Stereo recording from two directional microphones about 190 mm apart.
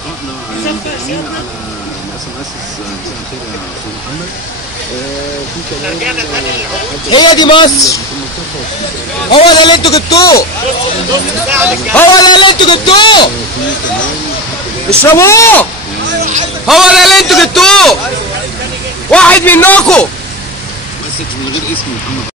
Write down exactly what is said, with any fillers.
احنا على اس ام اس مساء الخير يا استاذ محمد. في كلام هي دي مصر، هو ده اللي انتوا جبتوه، هو ده اللي انتوا جبتوه، اشربوه، هو ده اللي انتوا جبتوه، واحد منكم بس من غير اسم محمد.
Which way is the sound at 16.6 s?
Centre (ahead or behind).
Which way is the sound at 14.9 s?
10° left (ahead or behind).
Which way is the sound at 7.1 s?
25° left (ahead or behind).